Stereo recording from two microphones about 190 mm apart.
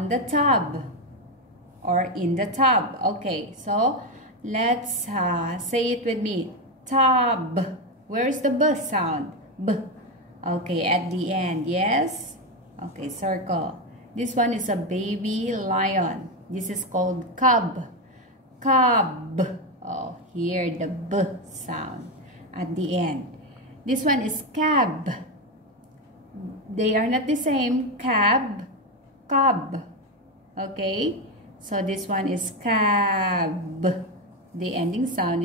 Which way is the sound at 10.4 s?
40° right (ahead or behind).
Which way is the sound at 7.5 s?
40° right (ahead or behind).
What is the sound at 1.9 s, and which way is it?
A woman's voice, 40° right (ahead or behind).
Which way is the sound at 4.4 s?
40° right (ahead or behind).